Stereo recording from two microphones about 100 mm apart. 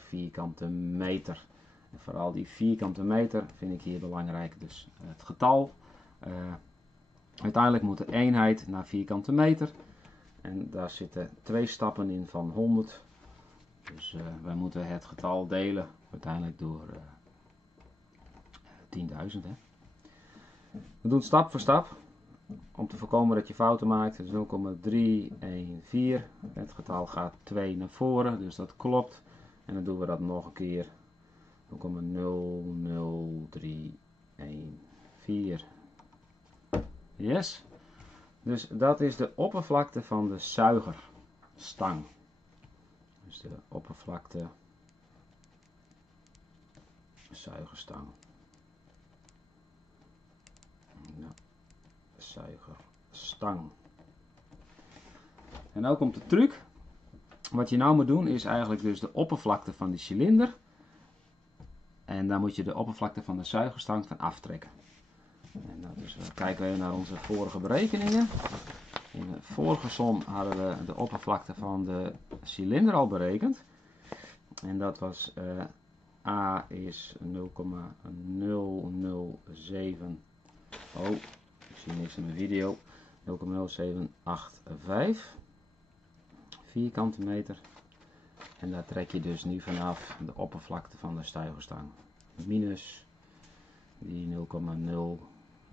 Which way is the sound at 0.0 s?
20° right (ahead or behind).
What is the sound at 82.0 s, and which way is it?
Speech, 10° right (ahead or behind).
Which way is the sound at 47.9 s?
25° right (ahead or behind).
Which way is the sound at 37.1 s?
Centre (ahead or behind).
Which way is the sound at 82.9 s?
20° right (ahead or behind).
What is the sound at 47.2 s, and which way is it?
Speech, 10° right (ahead or behind).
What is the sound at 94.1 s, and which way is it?
Speech, 20° right (ahead or behind).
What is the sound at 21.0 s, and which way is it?
Speech, 20° right (ahead or behind).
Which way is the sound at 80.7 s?
5° left (ahead or behind).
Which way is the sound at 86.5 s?
20° right (ahead or behind).